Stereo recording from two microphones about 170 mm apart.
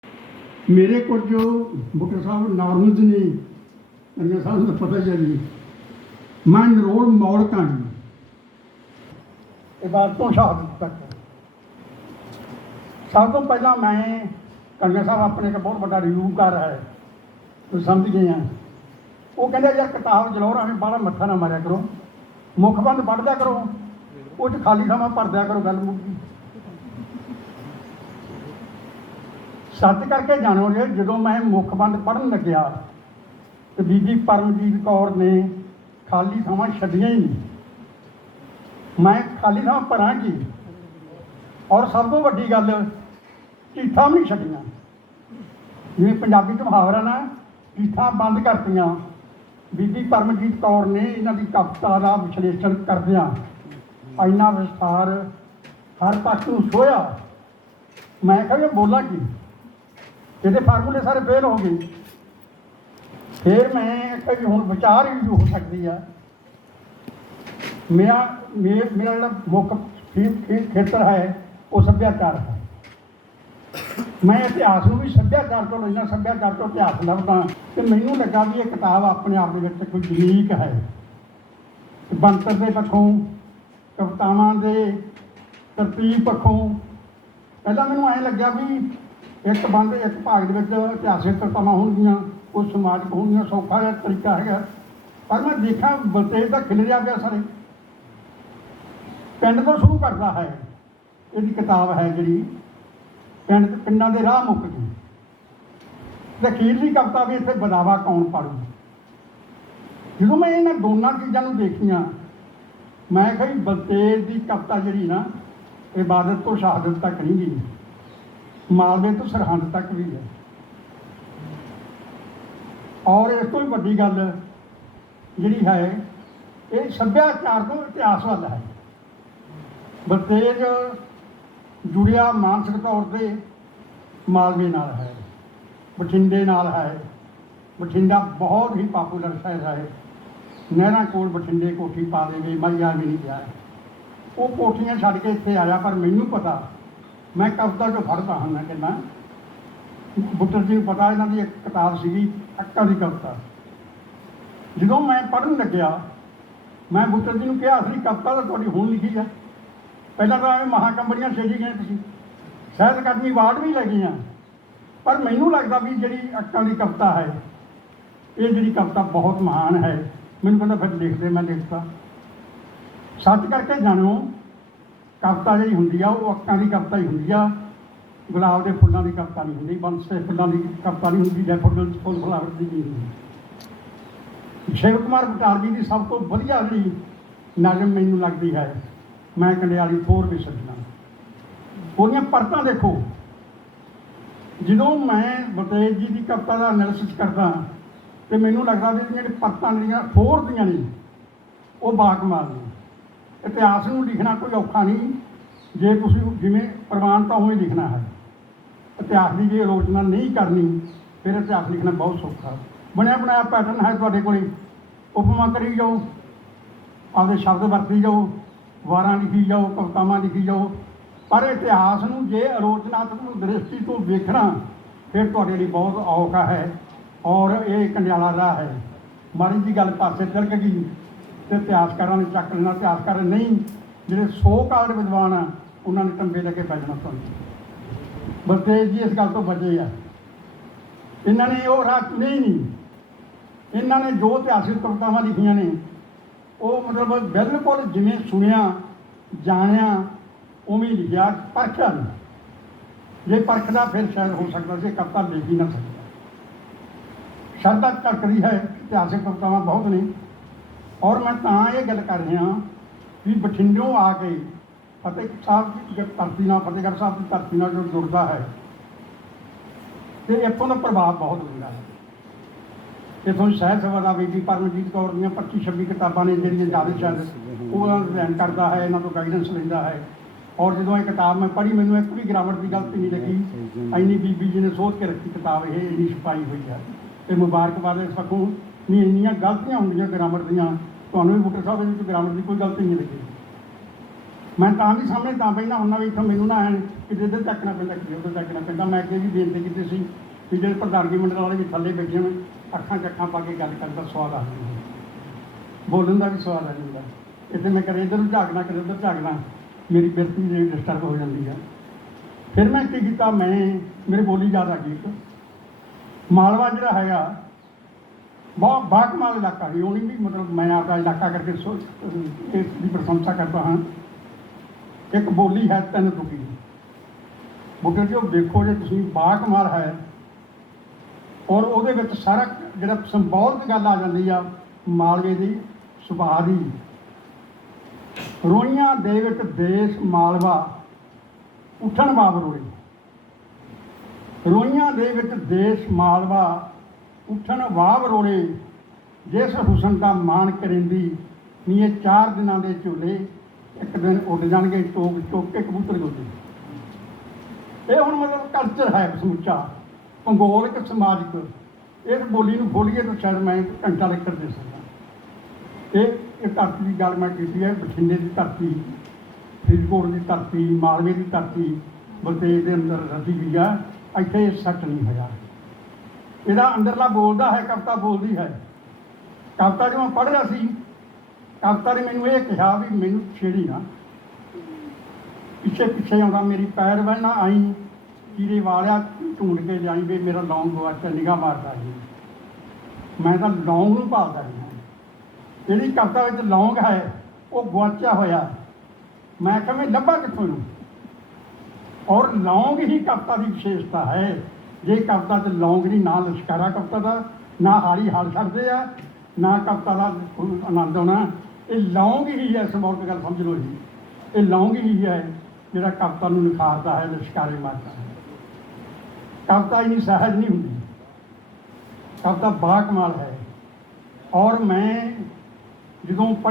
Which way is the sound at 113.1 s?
45° right (ahead or behind).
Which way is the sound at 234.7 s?
45° right (ahead or behind).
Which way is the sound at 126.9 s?
45° right (ahead or behind).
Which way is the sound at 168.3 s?
50° right (ahead or behind).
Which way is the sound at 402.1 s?
45° right (ahead or behind).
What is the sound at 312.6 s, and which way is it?
A man's voice, 50° right (ahead or behind).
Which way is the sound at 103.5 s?
45° right (ahead or behind).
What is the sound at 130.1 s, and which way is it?
A man's voice, 45° right (ahead or behind).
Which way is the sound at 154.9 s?
40° right (ahead or behind).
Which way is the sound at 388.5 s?
45° right (ahead or behind).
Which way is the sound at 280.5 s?
45° right (ahead or behind).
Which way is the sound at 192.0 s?
45° right (ahead or behind).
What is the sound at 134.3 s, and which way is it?
A man's voice, 45° right (ahead or behind).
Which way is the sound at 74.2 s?
50° right (ahead or behind).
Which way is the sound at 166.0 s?
45° right (ahead or behind).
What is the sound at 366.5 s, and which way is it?
A man's voice, 50° right (ahead or behind).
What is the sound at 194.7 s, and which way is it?
A man's voice, 50° right (ahead or behind).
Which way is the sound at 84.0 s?
45° right (ahead or behind).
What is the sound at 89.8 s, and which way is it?
Speech, 45° right (ahead or behind).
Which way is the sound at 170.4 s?
50° right (ahead or behind).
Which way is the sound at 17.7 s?
40° right (ahead or behind).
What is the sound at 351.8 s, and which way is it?
A man's voice, 45° right (ahead or behind).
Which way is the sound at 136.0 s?
45° right (ahead or behind).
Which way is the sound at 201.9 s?
45° right (ahead or behind).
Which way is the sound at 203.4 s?
45° right (ahead or behind).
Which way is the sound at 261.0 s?
45° right (ahead or behind).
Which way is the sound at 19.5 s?
45° right (ahead or behind).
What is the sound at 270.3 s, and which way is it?
Speech, 50° right (ahead or behind).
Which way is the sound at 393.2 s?
45° right (ahead or behind).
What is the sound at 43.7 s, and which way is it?
A man's voice, 50° right (ahead or behind).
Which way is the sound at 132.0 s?
45° right (ahead or behind).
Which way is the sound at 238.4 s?
45° right (ahead or behind).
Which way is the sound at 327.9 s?
45° right (ahead or behind).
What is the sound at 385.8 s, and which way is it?
A man's voice, 45° right (ahead or behind).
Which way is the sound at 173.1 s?
45° right (ahead or behind).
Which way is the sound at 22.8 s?
45° right (ahead or behind).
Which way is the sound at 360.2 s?
50° right (ahead or behind).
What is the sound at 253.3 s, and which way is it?
A man's voice, 50° right (ahead or behind).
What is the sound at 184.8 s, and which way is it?
A man's voice, 45° right (ahead or behind).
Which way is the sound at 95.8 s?
45° right (ahead or behind).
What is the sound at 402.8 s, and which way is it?
Speech, 45° right (ahead or behind).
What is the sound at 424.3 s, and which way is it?
Speech, 45° right (ahead or behind).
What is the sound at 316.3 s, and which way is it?
A man's voice, 45° right (ahead or behind).